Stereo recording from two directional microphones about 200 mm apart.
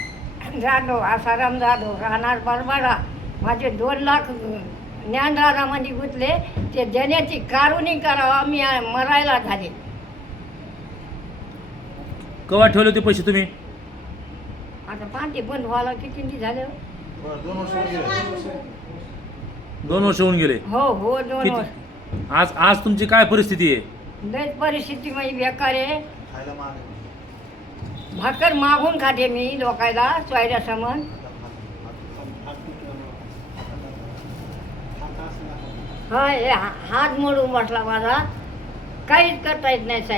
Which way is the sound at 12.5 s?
15° right (ahead or behind).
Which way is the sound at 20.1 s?
15° right (ahead or behind).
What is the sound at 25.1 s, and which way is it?
A woman's voice, 5° right (ahead or behind).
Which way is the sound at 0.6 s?
Centre (ahead or behind).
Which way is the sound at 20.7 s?
5° right (ahead or behind).